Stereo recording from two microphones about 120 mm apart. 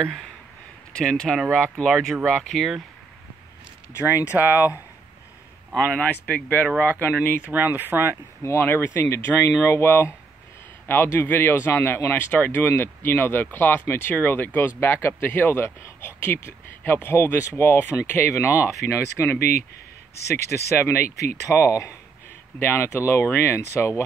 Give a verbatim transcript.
ten ton of rock, larger rock here. Drain tile on a nice big bed of rock underneath around the front. We want everything to drain real well. I'll do videos on that when I start doing the, you know, the cloth material that goes back up the hill to keep, help hold this wall from caving off. You know, it's going to be six to seven, eight feet tall down at the lower end. So we'll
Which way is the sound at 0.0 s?
5° left (ahead or behind).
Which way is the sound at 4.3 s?
15° right (ahead or behind).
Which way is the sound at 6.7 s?
20° right (ahead or behind).